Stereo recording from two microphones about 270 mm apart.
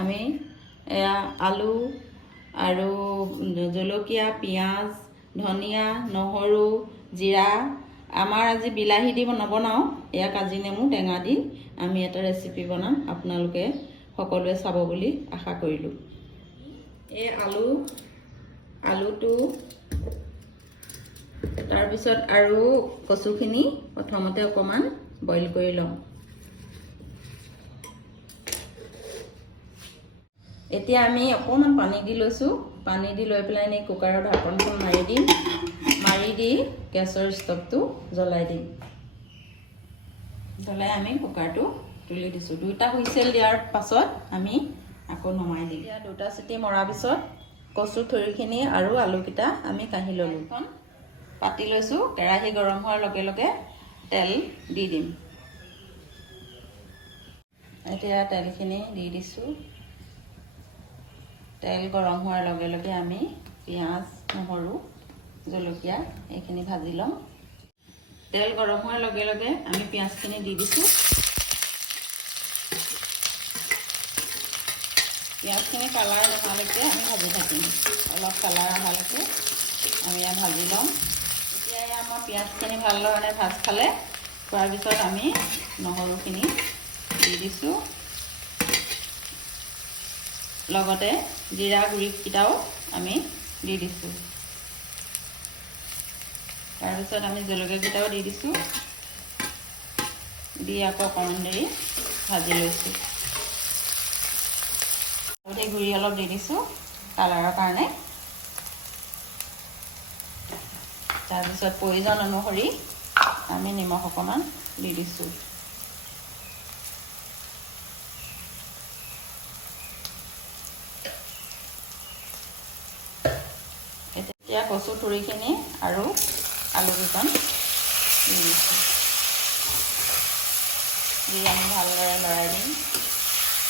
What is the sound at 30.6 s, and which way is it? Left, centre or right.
A woman's voice, centre.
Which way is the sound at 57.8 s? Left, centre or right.
Right.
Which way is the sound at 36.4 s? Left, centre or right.
Centre.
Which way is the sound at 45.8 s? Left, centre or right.
Right.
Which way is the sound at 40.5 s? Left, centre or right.
Left.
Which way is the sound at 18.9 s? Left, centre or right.
Left.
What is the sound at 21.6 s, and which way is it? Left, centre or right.
A woman's voice, left.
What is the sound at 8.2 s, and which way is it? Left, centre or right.
Speech, centre.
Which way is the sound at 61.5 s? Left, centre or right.
Right.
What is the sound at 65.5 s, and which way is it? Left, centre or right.
A woman's voice, right.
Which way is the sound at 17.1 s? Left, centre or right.
Left.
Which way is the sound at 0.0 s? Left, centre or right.
Centre.